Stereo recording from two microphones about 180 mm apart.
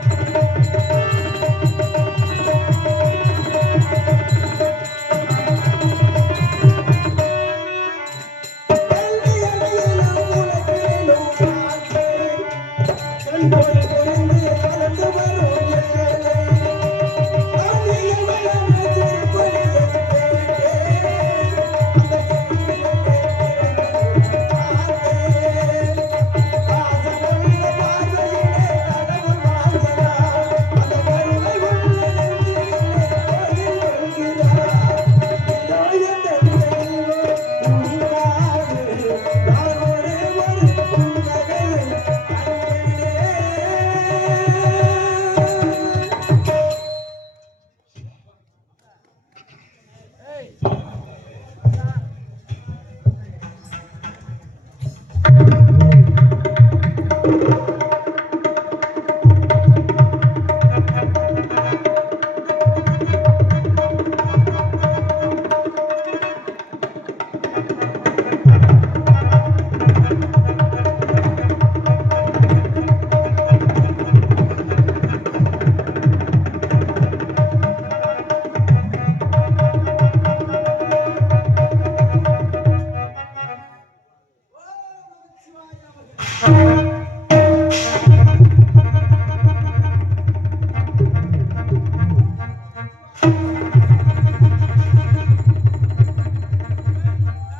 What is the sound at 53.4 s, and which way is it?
Music, 45° left (ahead or behind).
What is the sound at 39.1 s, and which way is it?
Music, 45° left (ahead or behind).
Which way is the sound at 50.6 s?
40° left (ahead or behind).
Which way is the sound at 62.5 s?
45° left (ahead or behind).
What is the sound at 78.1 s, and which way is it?
Music, 40° left (ahead or behind).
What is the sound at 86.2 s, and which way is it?
Music, 45° left (ahead or behind).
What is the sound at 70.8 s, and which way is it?
Tabla, 45° left (ahead or behind).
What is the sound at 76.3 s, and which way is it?
Music, 40° left (ahead or behind).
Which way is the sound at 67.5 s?
45° left (ahead or behind).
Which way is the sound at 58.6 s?
45° left (ahead or behind).